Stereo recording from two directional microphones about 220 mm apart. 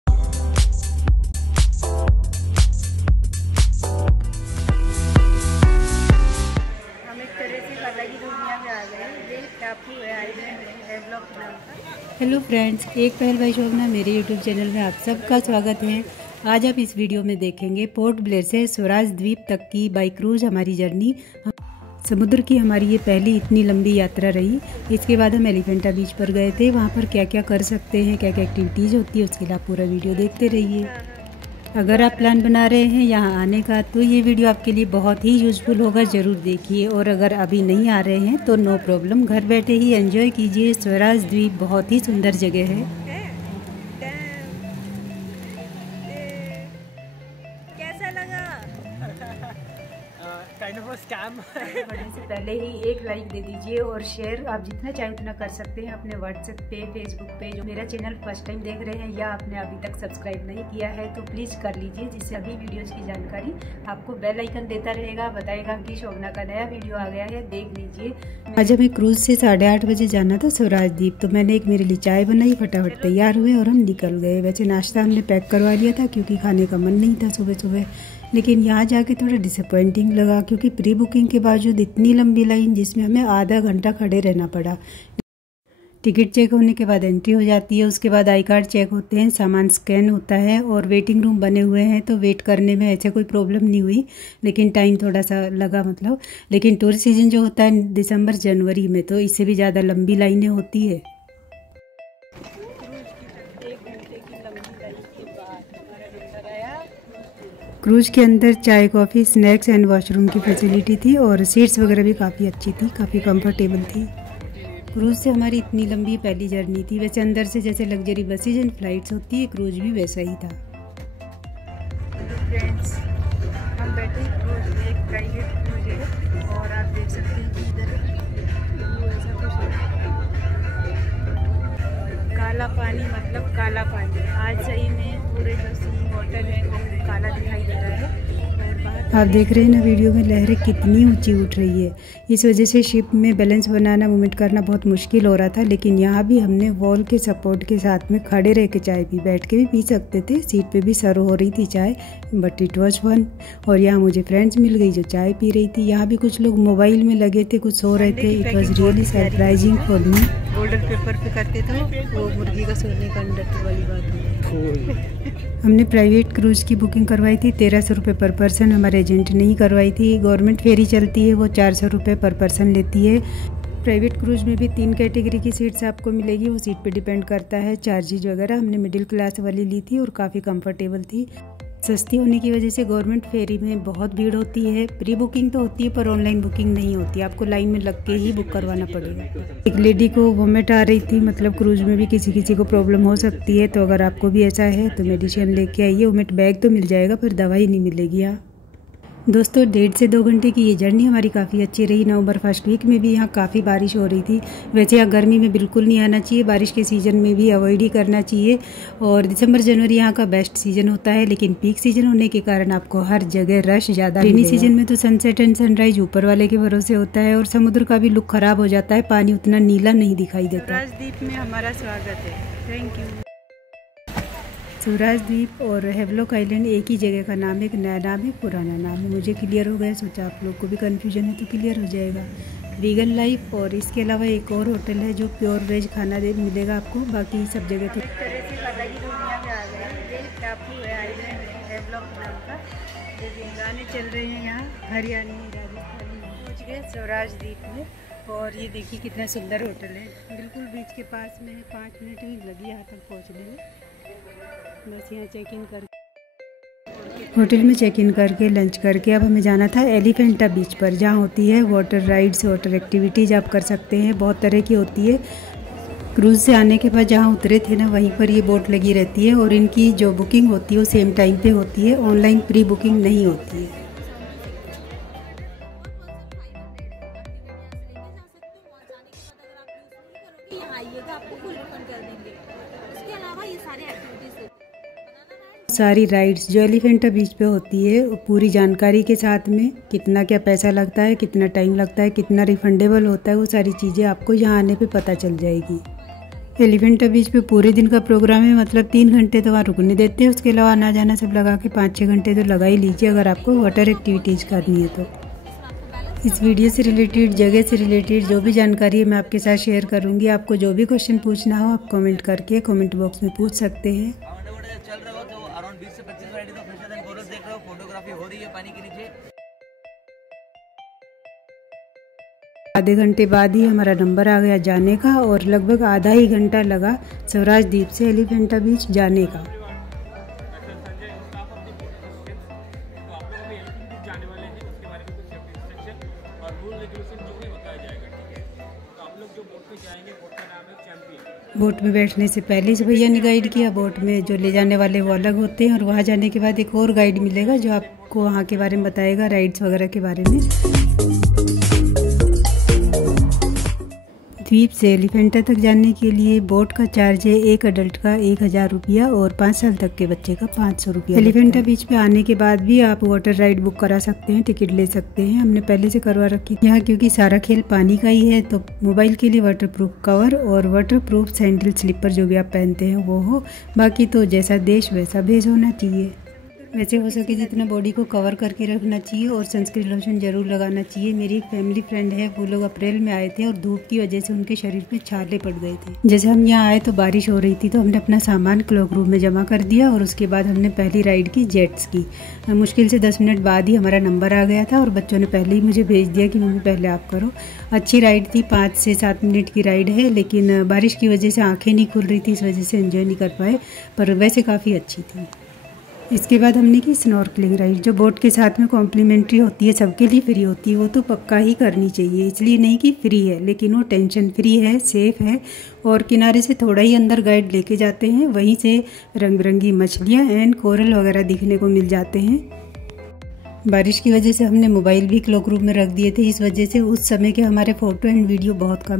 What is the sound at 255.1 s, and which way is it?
Speech, 25° left (ahead or behind).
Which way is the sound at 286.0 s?
40° left (ahead or behind).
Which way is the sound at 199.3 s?
40° left (ahead or behind).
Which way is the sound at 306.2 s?
40° left (ahead or behind).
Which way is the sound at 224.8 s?
45° left (ahead or behind).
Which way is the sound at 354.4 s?
45° left (ahead or behind).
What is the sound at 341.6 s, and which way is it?
Speech, 45° left (ahead or behind).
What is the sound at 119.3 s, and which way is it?
A woman's voice, 40° left (ahead or behind).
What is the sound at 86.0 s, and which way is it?
Speech, 45° left (ahead or behind).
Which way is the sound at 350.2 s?
Centre (ahead or behind).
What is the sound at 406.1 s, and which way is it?
Speech, 45° left (ahead or behind).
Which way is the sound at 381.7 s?
40° left (ahead or behind).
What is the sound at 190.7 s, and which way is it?
Speech, 45° left (ahead or behind).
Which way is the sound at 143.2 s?
40° left (ahead or behind).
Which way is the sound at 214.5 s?
45° left (ahead or behind).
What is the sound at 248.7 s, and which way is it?
Speech, 40° left (ahead or behind).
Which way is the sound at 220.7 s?
5° left (ahead or behind).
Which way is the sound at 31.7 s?
45° left (ahead or behind).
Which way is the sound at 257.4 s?
45° left (ahead or behind).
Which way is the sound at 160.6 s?
10° left (ahead or behind).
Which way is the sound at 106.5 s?
5° right (ahead or behind).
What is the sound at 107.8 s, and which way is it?
A woman's voice, 45° left (ahead or behind).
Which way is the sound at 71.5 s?
40° left (ahead or behind).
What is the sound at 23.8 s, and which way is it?
Speech, 40° left (ahead or behind).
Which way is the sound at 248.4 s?
20° left (ahead or behind).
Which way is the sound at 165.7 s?
45° left (ahead or behind).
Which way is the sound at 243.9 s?
45° left (ahead or behind).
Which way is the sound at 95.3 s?
40° left (ahead or behind).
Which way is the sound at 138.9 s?
45° left (ahead or behind).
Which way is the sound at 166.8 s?
45° left (ahead or behind).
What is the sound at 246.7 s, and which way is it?
Speech, 5° right (ahead or behind).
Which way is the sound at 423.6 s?
40° left (ahead or behind).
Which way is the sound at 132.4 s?
Centre (ahead or behind).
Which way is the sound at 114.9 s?
40° left (ahead or behind).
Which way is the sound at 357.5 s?
45° left (ahead or behind).